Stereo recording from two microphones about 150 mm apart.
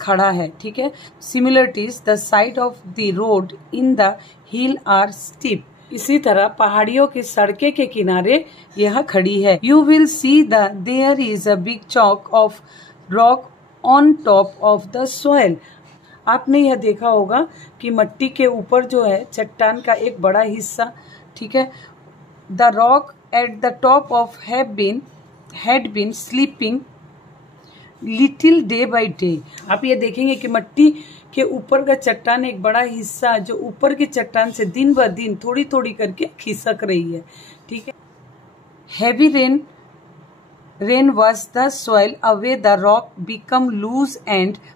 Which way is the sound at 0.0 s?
30° left (ahead or behind).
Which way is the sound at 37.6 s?
45° left (ahead or behind).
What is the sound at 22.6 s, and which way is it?
A woman's voice, 25° left (ahead or behind).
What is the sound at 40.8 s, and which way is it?
A woman's voice, 25° left (ahead or behind).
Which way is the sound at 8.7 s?
35° left (ahead or behind).